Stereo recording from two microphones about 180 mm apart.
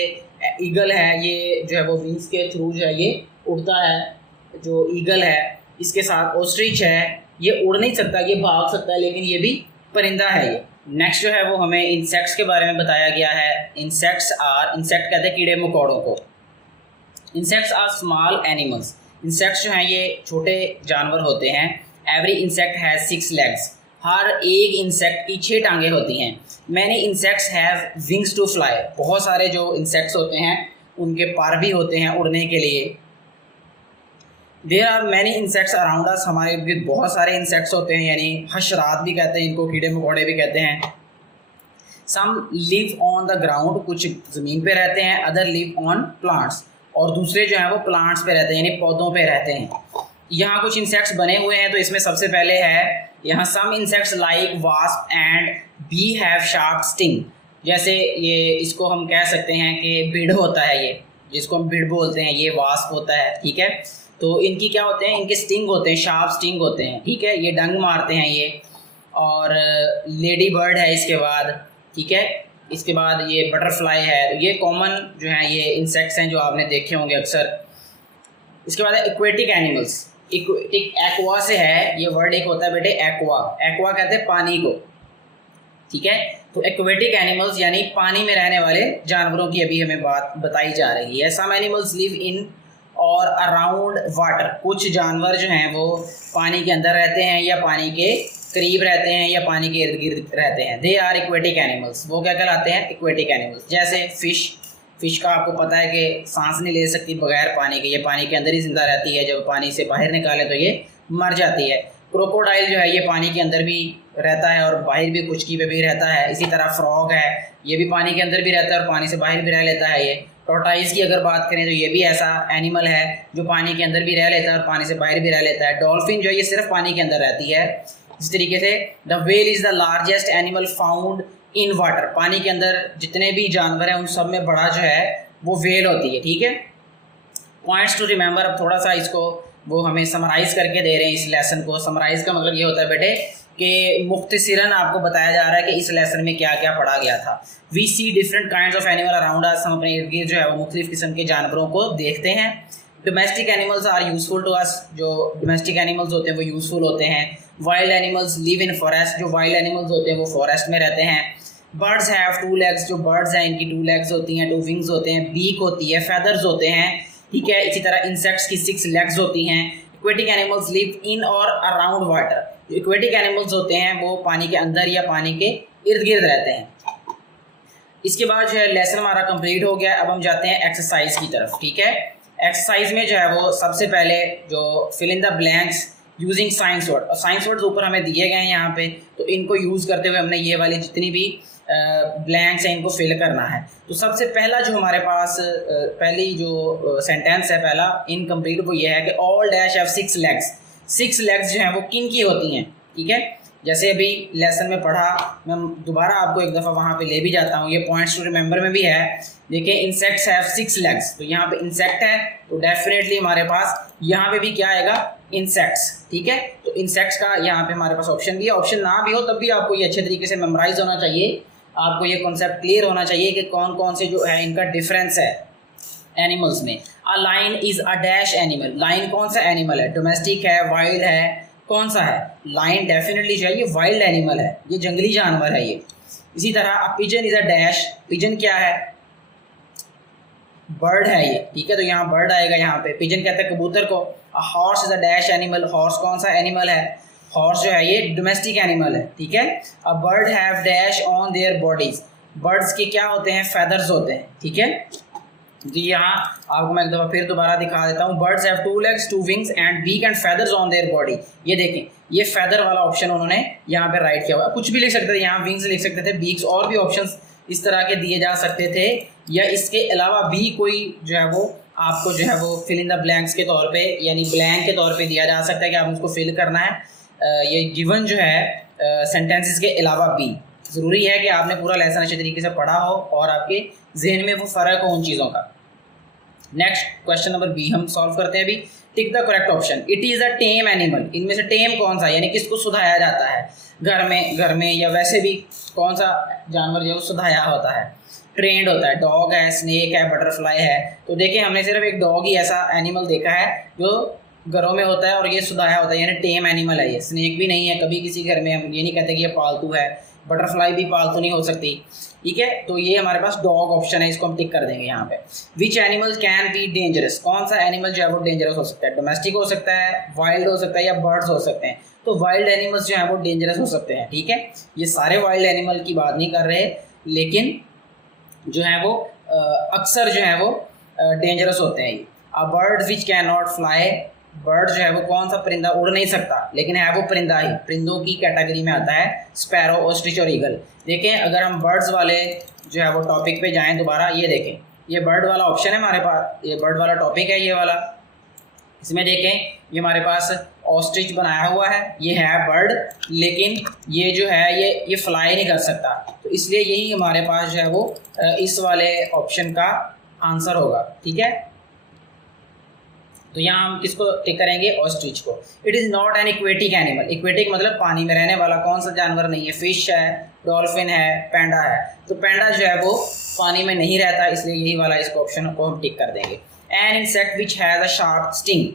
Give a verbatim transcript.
Eagle है ये जो है वो विंग्स के थ्रू जो है ये उड़ता है। जो ईगल है इसके साथ ऑस्ट्रिच है, ये उड़ नहीं सकता, ये भाग सकता है लेकिन ये भी परिंदा है ये। नेक्स्ट जो है वो हमें इंसेक्ट्स के बारे में बताया गया है। इंसेक्ट्स आर, इंसेक्ट कहते हैं कीड़े मकोड़ों को। Insects are small animals, insects जो हैं ये छोटे जानवर होते हैं। Every insect has six legs, हर एक इंसेक्ट की छः टांगें होती हैं। Many insects have wings to fly, बहुत सारे जो इंसेक्ट्स होते हैं उनके पर भी होते हैं उड़ने के लिए। There are many insects around us, हमारे इर्द गिर्द बहुत सारे इंसेक्ट्स होते हैं, यानी हशरात भी कहते हैं इनको, कीड़े मकोड़े भी कहते हैं। सम लिव ऑन द ग्राउंड, कुछ ज़मीन पे रहते हैं। अदर लिव ऑन प्लांट्स, और दूसरे जो हैं वो प्लांट्स पे रहते हैं यानी पौधों पे रहते हैं। यहाँ कुछ इंसेक्ट्स बने हुए हैं, तो इसमें सबसे पहले है यहाँ some insects like wasp and B have sharp sting. जैसे ये इसको हम कह सकते हैं कि बिड होता है, ये जिसको हम बिड बोलते हैं, ये वास्प होता है, ठीक है। तो इनकी क्या होते हैं, इनके स्टिंग होते हैं, शार्प स्टिंग होते हैं, ठीक है। ये डंग मारते हैं ये। और लेडी बर्ड है इसके बाद, ठीक है। इसके बाद ये बटरफ्लाई है। तो ये कॉमन जो है ये इंसेक्ट्स हैं जो आपने देखे होंगे अक्सर। इसके बाद एक्वेटिक एनिमल्स, एक्वेटिक एक्वा से है, ये वर्ड एक होता है बेटे एक्वा, एक्वा कहते हैं पानी को, ठीक है। तो एक्वेटिक एनिमल्स यानी पानी में रहने वाले जानवरों की अभी हमें बात बताई जा रही है। सम एनिमल्स लिव इन और अराउंड वाटर, कुछ जानवर जो हैं वो पानी के अंदर रहते हैं या पानी के करीब रहते हैं या पानी के इर्द गिर्द रहते हैं। दे आर एक्वेटिक एनिमल्स, वो क्या कहलाते हैं, एक्वेटिक एनिमल्स। जैसे फ़िश, फ़िश का आपको पता है कि सांस नहीं ले सकती बगैर पानी के, ये पानी के अंदर ही जिंदा रहती है, जब पानी से बाहर निकाले तो ये मर जाती है। क्रोकोडाइल जो है ये पानी के अंदर भी रहता है और बाहर भी खुशकी पे भी रहता है। इसी तरह फ्रॉग है, ये भी पानी के अंदर भी रहता है और पानी से बाहर भी रह लेता है। ये टोर्टाइज की अगर बात करें तो ये भी ऐसा एनिमल है जो पानी के अंदर भी रह लेता है और पानी से बाहर भी रह लेता है। डॉल्फिन जो है ये सिर्फ पानी के अंदर रहती है। इस तरीके से the whale is the largest animal found in water, पानी के अंदर जितने भी जानवर हैं उन सब में बड़ा जो है वो व्हेल होती है, ठीक है। पॉइंट्स टू रिमेंबर, अब थोड़ा सा इसको वो हमें समराइज़ करके दे रहे हैं इस लेसन को। समराइज़ का मतलब ये होता है बेटे कि मुख्तसरन आपको बताया जा रहा है कि इस लेसन में क्या क्या पढ़ा गया था। We C different kinds of animal around us, हम अपने इर्द गिर्द जो है वो मुख्तलिफ किस्म के जानवरों को देखते हैं। Domestic animals are useful to us, जो डोमेस्टिक एनिमल्स होते हैं वो यूजफुल होते हैं। Wild animals live in forest, जो वाइल्ड एनिमल्स होते हैं वो फॉरेस्ट में रहते हैं। बर्ड्स हैव टू लेग्स, जो बर्ड्स हैं इनकी टू लेग्स होती हैं, टू विंग्स होते हैं, बीक होती है, फेदर्स होते हैं, ठीक है। इसी तरह इंसेक्ट्स की सिक्स लेग्स होती हैं। एक्वेटिक एनिमल्स लिव इन और अराउंड वाटर, जो एक्वेटिक एनिमल्स होते हैं वो पानी के अंदर या पानी के इर्द गिर्द रहते हैं। इसके बाद जो है लेसन हमारा कंप्लीट हो गया। अब हम जाते हैं एक्सरसाइज की तरफ, ठीक है। एक्सरसाइज में जो है वो सबसे पहले जो fill in the blanks using science word, और साइंस वर्ड्स ऊपर हमें दिए गए हैं यहाँ पे, तो इनको यूज़ करते हुए हमने ये वाली जितनी भी ब्लैंक्स हैं इनको फिल करना है। तो सबसे पहला जो हमारे पास पहली जो सेंटेंस है, पहला इनकम्प्लीट, वो ये है कि all dash have six legs, six legs जो हैं वो किन की होती हैं, ठीक है। जैसे अभी लेसन में पढ़ा, मैं दोबारा आपको एक दफ़ा वहाँ पे ले भी जाता हूँ, ये पॉइंट्स टू रिमेंबर में भी है। देखिए इंसेक्ट्स हैव सिक्स लेग्स, तो यहाँ पे इंसेक्ट है तो डेफिनेटली हमारे पास यहाँ पे भी क्या आएगा, इंसेक्ट्स, ठीक है। तो इंसेक्ट्स का यहाँ पे हमारे पास ऑप्शन भी है। ऑप्शन ना भी हो तब भी आपको ये अच्छे तरीके से मेमोराइज होना चाहिए, आपको ये कॉन्सेप्ट क्लियर होना चाहिए कि कौन कौन से जो है इनका डिफरेंस है एनिमल्स में। A line is a dash animal, line कौन सा एनिमल है, डोमेस्टिक है, वाइल्ड है, कौन सा है, लाइन डेफिनेटली जो है ये वाइल्ड एनिमल है, ये जंगली जानवर है ये। इसी तरह अ pigeon is a dash, pigeon क्या है, बर्ड है ये, ठीक है। तो यहाँ बर्ड आएगा, यहाँ पे पिजन कहते हैं कबूतर को। A horse is a dash animal, horse कौन सा एनिमल है, हॉर्स जो है ये डोमेस्टिक एनिमल है, ठीक है। A bird have dash on their bodies, birds के क्या होते हैं, फेदर्स होते हैं, ठीक है। जी यहाँ आपको मैं एक दफ़ा फिर दोबारा दिखा देता हूँ। Birds have two legs, to wings and beak and feathers on their body. ये देखें, ये फेदर वाला ऑप्शन उन्होंने यहाँ पे राइट किया हुआ। कुछ भी लिख सकते थे, यहाँ विंग्स लिख सकते थे, बीक्स, और भी ऑप्शंस इस तरह के दिए जा सकते थे, या इसके अलावा भी कोई जो है वो आपको जो है वो फिल इन द ब्लैंक्स के तौर पे, यानी ब्लैंक के तौर पे दिया जा सकता है कि आप उसको फिल करना है। ये गिवन जो है सेंटेंसेस के अलावा भी ज़रूरी है कि आपने पूरा लेसन अच्छे तरीके से पढ़ा हो और आपके जहन में वो फ़र्क हो उन चीज़ों का। नेक्स्ट क्वेश्चन नंबर बी हम सॉल्व करते हैं अभी। Tick the correct option. It is a time animal, इनमें से टेम कौन सा है, यानी किसको सुधाया जाता है, घर में घर में या वैसे भी कौन सा जानवर जो है वो सुधाया होता है, ट्रेंड होता है। डॉग है, स्नेक है, बटरफ्लाई है। तो देखिए हमने सिर्फ एक डॉग ही ऐसा एनिमल देखा है जो घरों में होता है और ये सुधाया होता है, यानी टेम एनिमल है ये। स्नेक भी नहीं है कभी किसी घर में, हम ये नहीं कहते कि ये पालतू है। बटरफ्लाई भी पालतू नहीं हो सकती, ठीक है। तो ये हमारे पास डॉग ऑप्शन है, इसको हम टिक कर देंगे यहाँ पे। Which animal can be dangerous, कौन सा एनिमल जो है वो डेंजरस हो सकता है, डोमेस्टिक हो सकता है, वाइल्ड हो सकता है, या बर्ड्स हो सकते हैं। तो वाइल्ड एनिमल्स जो हैं वो डेंजरस हो सकते हैं, ठीक है। ये सारे वाइल्ड एनिमल की बात नहीं कर रहे, लेकिन जो है वो अक्सर जो है वो डेंजरस होते हैं। A bird which can not fly, bird जो है वो कौन सा परिंदा उड़ नहीं सकता, लेकिन है वो परिंदा ही, परिंदों की कैटेगरी में आता है स्पैरो, ऑस्ट्रिच और ईगल। देखें अगर हम बर्ड्स वाले जो है वो टॉपिक पे जाएं दोबारा, ये देखें ये बर्ड वाला ऑप्शन है हमारे पास, ये बर्ड वाला टॉपिक है ये वाला। इसमें देखें ये हमारे पास ऑस्ट्रिच बनाया हुआ है, ये है बर्ड, लेकिन ये जो है ये ये फ्लाई नहीं कर सकता। तो इसलिए यही हमारे पास जो है वो इस वाले ऑप्शन का आंसर होगा, ठीक है। तो यहाँ हम किसको टिक करेंगे, ऑस्ट्रिच को। It is not an aquatic animal, aquatic मतलब पानी में रहने वाला कौन सा जानवर नहीं है, फिश है, डॉल्फिन है, पैंडा है। तो पैंडा जो है वो पानी में नहीं रहता, इसलिए यही वाला इसको ऑप्शन को हम टिक कर देंगे। An insect which has a sharp sting,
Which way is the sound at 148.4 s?
60° left (ahead or behind).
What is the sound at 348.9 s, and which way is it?
Speech, 65° left (ahead or behind).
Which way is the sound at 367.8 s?
65° left (ahead or behind).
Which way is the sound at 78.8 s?
65° left (ahead or behind).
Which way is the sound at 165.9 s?
60° left (ahead or behind).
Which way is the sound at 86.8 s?
65° left (ahead or behind).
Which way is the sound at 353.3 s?
75° left (ahead or behind).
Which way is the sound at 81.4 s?
60° left (ahead or behind).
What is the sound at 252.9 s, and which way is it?
A man's voice, 60° left (ahead or behind).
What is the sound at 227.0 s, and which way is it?
Speech, 65° left (ahead or behind).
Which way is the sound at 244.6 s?
65° left (ahead or behind).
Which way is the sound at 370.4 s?
65° left (ahead or behind).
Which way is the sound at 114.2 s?
65° left (ahead or behind).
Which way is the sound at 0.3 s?
55° left (ahead or behind).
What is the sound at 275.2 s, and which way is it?
Speech, 65° left (ahead or behind).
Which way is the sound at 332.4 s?
60° left (ahead or behind).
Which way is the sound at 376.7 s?
65° left (ahead or behind).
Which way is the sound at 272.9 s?
60° left (ahead or behind).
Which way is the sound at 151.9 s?
65° left (ahead or behind).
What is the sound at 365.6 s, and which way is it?
A man's voice, 65° left (ahead or behind).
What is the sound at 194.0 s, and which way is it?
Speech, 60° left (ahead or behind).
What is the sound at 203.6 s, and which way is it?
Speech, 70° left (ahead or behind).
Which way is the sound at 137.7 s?
60° left (ahead or behind).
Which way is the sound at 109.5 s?
65° left (ahead or behind).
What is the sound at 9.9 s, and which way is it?
Speech, 50° left (ahead or behind).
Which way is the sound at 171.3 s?
65° left (ahead or behind).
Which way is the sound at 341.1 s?
60° left (ahead or behind).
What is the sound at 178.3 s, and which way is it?
Speech, 65° left (ahead or behind).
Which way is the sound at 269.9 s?
65° left (ahead or behind).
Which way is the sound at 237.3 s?
65° left (ahead or behind).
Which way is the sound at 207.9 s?
65° left (ahead or behind).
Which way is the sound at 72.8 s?
65° left (ahead or behind).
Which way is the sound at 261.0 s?
60° left (ahead or behind).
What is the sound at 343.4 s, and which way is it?
Speech, 65° left (ahead or behind).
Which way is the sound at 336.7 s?
65° left (ahead or behind).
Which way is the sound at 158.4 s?
60° left (ahead or behind).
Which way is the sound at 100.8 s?
65° left (ahead or behind).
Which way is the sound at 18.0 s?
60° left (ahead or behind).